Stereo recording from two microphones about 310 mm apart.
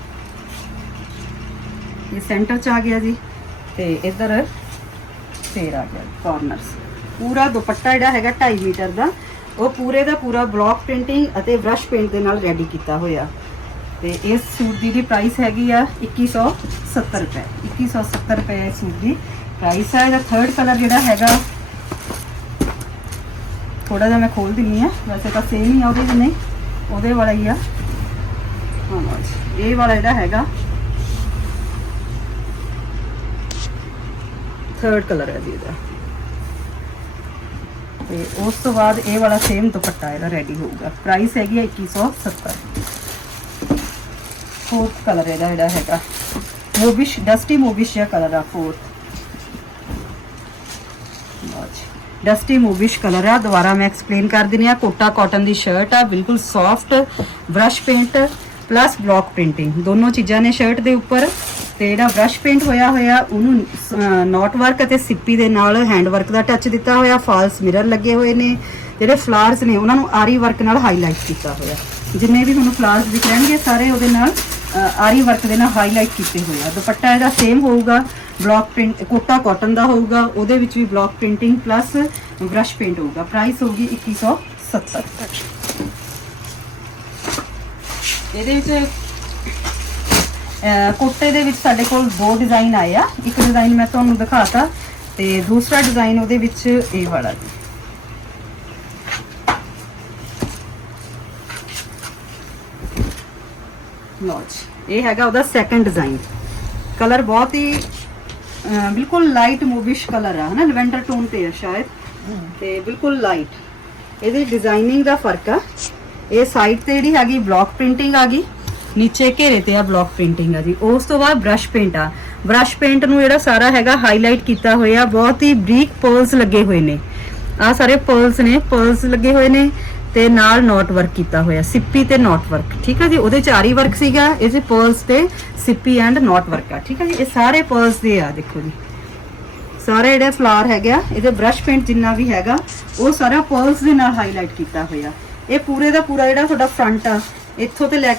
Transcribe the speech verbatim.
ਇਹ ਸੈਂਟਰ 'ਚ ਆ ਗਿਆ ਜੀ ਤੇ ਇੱਧਰ ਫੇਰ ਆ ਗਿਆ ਕਾਰਨਰਸ। ਪੂਰਾ ਦੁਪੱਟਾ ਜਿਹੜਾ ਹੈਗਾ ਢਾਈ ਮੀਟਰ ਦਾ, ਉਹ ਪੂਰੇ ਦਾ ਪੂਰਾ ਬਲੌਕ ਪ੍ਰਿੰਟਿੰਗ ਅਤੇ ਬ੍ਰਸ਼ ਪੇਂਟ ਦੇ ਨਾਲ ਰੈਡੀ ਕੀਤਾ ਹੋਇਆ। ਤੇ ਇਸ ਸੂਟ ਦੀ ਦੀ ਪ੍ਰਾਈਸ ਹੈਗੀ ਆ ਇੱਕੀ ਸੌ ਸੱਤਰ ਰੁਪਏ। ਇੱਕੀ ਸੌ ਸੱਤਰ ਰੁਪਏ ਇਸ ਸੂਟ ਦੀ ਪ੍ਰਾਈਸ ਹੈ। ਇਹਦਾ ਥਰਡ ਕਲਰ ਜਿਹੜਾ ਹੈਗਾ ਥੋੜਾ ਜਿਹਾ ਮੈਂ ਖੋਲ ਦਿੰਨੀ ਆ, ਵੈਸੇ ਤਾਂ ਸੇਮ ਹੀ ਆ ਉਹਦੇ ਜਿੰਨੇ ਉਹਦੇ ਵਾਲਾ ਹੀ ਆ। ਹਾਂ ਇਹ ਵਾਲਾ ਜਿਹੜਾ ਹੈਗਾ ਥਰਡ ਕਲਰ ਹੈ ਜੀ ਇਹਦਾ। ਤੇ ਉਸ ਤੋਂ ਬਾਅਦ ਇਹ ਵਾਲਾ ਸੇਮ ਦੁਪੱਟਾ ਇਹਦਾ ਰੈਡੀ ਹੋਊਗਾ। ਪ੍ਰਾਈਸ ਹੈਗੀ ਆ ਇੱਕੀ ਸੌ ਸੱਤਰ। ਫੋਰਥ ਕਲਰ ਇਹਦਾ ਜਿਹੜਾ ਹੈਗਾ ਮੋਬਿਸ਼ ਡਸਟੀ ਮੋਬਿਸ਼ ਜਿਹਾ ਕਲਰ ਆ। ਫੋਰਥ ਡਸਟੀ ਮੋਬਿਸ਼ ਕਲਰ ਆ। ਦੁਬਾਰਾ ਮੈਂ ਐਕਸਪਲੇਨ ਕਰ ਦਿੰਦੀ ਆ। ਕੋਟਾ ਕਾਟਨ ਦੀ ਸ਼ਰਟ ਆ, ਬਿਲਕੁਲ soft, brush paint plus block printing ਦੋਨੋਂ ਚੀਜ਼ਾਂ ਨੇ ਸ਼ਰਟ ਦੇ ਉੱਪਰ। ਤੇ ਜਿਹੜਾ ਬ੍ਰਸ਼ ਪੇਂਟ ਹੋਇਆ ਹੋਇਆ ਉਹਨੂੰ ਨੋਟ ਵਰਕ ਅਤੇ ਸਿੱਪੀ ਦੇ ਨਾਲ ਹੈਂਡ ਵਰਕ ਦਾ ਟੱਚ ਦਿੱਤਾ ਹੋਇਆ। ਫਾਲਸ ਮਿਰਰ ਲੱਗੇ ਹੋਏ ਨੇ। ਜਿਹੜੇ ਫਲਾਵਰਸ ਨੇ ਉਹਨਾਂ ਨੂੰ ਆਰੀ ਵਰਕ ਨਾਲ ਹਾਈਲਾਈਟ ਕੀਤਾ ਹੋਇਆ। ਜਿੰਨੇ ਵੀ ਤੁਹਾਨੂੰ ਫਲਾਵਰਸ ਦਿਖ ਰਹਿਣਗੇ ਸਾਰੇ ਉਹਦੇ ਨਾਲ ਆਰੀ ਵਰਕ ਦੇ ਨਾਲ ਹਾਈਲਾਈਟ ਕੀਤੇ ਹੋਏ ਆ। ਦੁਪੱਟਾ ਇਹਦਾ ਸੇਮ ਹੋਊਗਾ, ਬਲੌਕ ਪ੍ਰਿੰਟ ਕੋਟਾ ਕਾਟਨ ਦਾ ਹੋਊਗਾ। ਉਹਦੇ ਵਿੱਚ ਵੀ block printing plus brush paint ਹੋਊਗਾ। ਪ੍ਰਾਈਸ ਹੋਊਗੀ ਇੱਕੀ ਸੌ ਸੱਤਰ। ਇਹਦੇ ਵਿੱਚ ਕੋਟੇ ਦੇ ਵਿੱਚ ਸਾਡੇ ਕੋਲ ਦੋ ਡਿਜ਼ਾਈਨ ਆਏ ਆ। ਇੱਕ ਡਿਜ਼ਾਈਨ ਮੈਂ ਤੁਹਾਨੂੰ ਦਿਖਾਤਾ ਤੇ ਦੂਸਰਾ ਡਿਜ਼ਾਈਨ ਉਹਦੇ ਵਿੱਚ ਇਹ ਵਾਲਾ ਜੀ। ਲਓ ਜੀ ਇਹ ਹੈਗਾ ਉਹਦਾ ਸੈਕੰਡ ਡਿਜ਼ਾਈਨ। ਕਲਰ ਬਹੁਤ ਹੀ ਬਿਲਕੁਲ ਲਾਈਟ ਮੂਵਿਸ਼ ਕਲਰ ਆ ਹਨਾ, ਲਵੈਂਡਰ ਟੋਨ ਤੇ ਆ ਸ਼ਾਇਦ, ਤੇ ਬਿਲਕੁਲ ਲਾਈਟ। ਇਹਦੇ ਡਿਜ਼ਾਈਨਿੰਗ ਦਾ ਫਰਕ ਆ। ਇਹ ਸਾਈਡ ਤੇ ਜਿਹੜੀ ਹੈਗੀ ਬਲੌਕ ਪ੍ਰਿੰਟਿੰਗ ਆ ਗਈ, ਨੀਚੇ ਘੇਰੇ ਤੇ ਆ ਬਲੌਕ ਪ੍ਰਿੰਟਿੰਗ ਆ ਜੀ। ਉਸ ਤੋਂ ਬਾਅਦ ਬ੍ਰਸ਼ ਪੇਂਟ ਆ। ਬ੍ਰਸ਼ ਪੇਂਟ ਨੂੰ ਜਿਹੜਾ ਸਾਰਾ ਹੈਗਾ ਹਾਈਲਾਈਟ ਕੀਤਾ ਹੋਇਆ। ਬਹੁਤ ਹੀ ਬਰੀਕ ਪਰਲਸ ਲੱਗੇ ਹੋਏ ਨੇ। ਆ ਸਾਰੇ ਪਰਲਸ ਨੇ, ਪਰਲਸ ਲੱਗੇ ਹੋਏ ਨੇ ਤੇ ਨਾਲ ਨੋਟ ਵਰਕ ਕੀਤਾ ਹੋਇਆ, ਸਿੱਪੀ ਤੇ ਨੋਟ ਵਰਕ। ਠੀਕ ਹੈ ਜੀ। ਉਹਦੇ ਚ ਆਰੀ ਵਰਕ ਸੀਗਾ, ਇਹ ਚ ਪਰਲਸ ਤੇ ਸਿੱਪੀ ਐਂਡ ਨੋਟ ਵਰਕ ਆ। ਠੀਕ ਹੈ ਜੀ। ਇਹ ਸਾਰੇ ਪਰਲਸ ਦੇ ਆ। ਦੇਖੋ ਜੀ ਸਾਰੇ ਜਿਹੜੇ ਫਲਾਰ ਹੈਗਾ ਇਹਦੇ ਬ੍ਰਸ਼ ਪੇਂਟ ਜਿੰਨਾ ਵੀ ਹੈਗਾ ਉਹ ਸਾਰਾ ਪਰਲਸ ਦੇ ਨਾਲ ਹਾਈਲਾਈਟ ਕੀਤਾ ਹੋਇਆ। ਇਹ ਪੂਰੇ ਦਾ ਪੂਰਾ ਜਿਹੜਾ ਤੁਹਾਡਾ ਫਰੰਟ ਆ ਇੱਥੋਂ ਤੇ ਲੈ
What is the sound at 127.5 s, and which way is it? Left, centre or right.
A woman's voice, centre.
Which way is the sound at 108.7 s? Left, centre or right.
Centre.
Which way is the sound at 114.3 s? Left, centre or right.
Centre.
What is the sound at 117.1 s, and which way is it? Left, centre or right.
A woman's voice, centre.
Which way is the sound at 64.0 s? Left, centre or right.
Centre.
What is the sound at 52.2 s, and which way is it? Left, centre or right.
Speech, centre.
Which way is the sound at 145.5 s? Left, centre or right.
Centre.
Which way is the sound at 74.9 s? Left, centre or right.
Centre.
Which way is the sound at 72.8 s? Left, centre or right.
Centre.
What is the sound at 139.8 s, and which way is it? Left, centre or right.
A woman's voice, centre.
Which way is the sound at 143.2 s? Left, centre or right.
Centre.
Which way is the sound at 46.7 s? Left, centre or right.
Centre.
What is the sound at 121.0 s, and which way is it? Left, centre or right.
Speech, centre.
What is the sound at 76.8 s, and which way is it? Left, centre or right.
Speech, centre.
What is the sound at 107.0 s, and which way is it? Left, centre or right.
Speech, centre.